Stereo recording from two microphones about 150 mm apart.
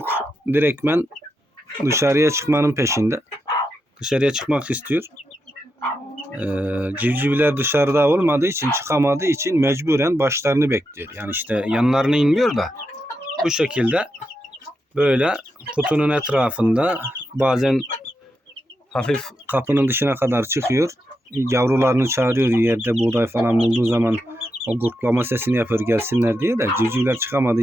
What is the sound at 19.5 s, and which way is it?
Speech, 15° right (ahead or behind).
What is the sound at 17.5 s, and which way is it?
Speech, 5° right (ahead or behind).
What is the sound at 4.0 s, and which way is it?
Speech, 5° right (ahead or behind).